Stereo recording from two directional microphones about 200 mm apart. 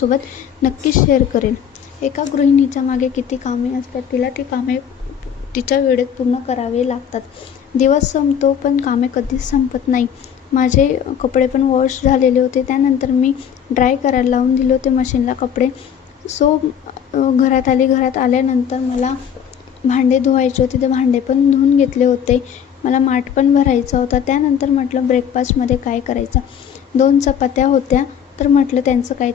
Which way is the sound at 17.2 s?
40° left (ahead or behind).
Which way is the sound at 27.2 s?
35° left (ahead or behind).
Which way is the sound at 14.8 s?
40° left (ahead or behind).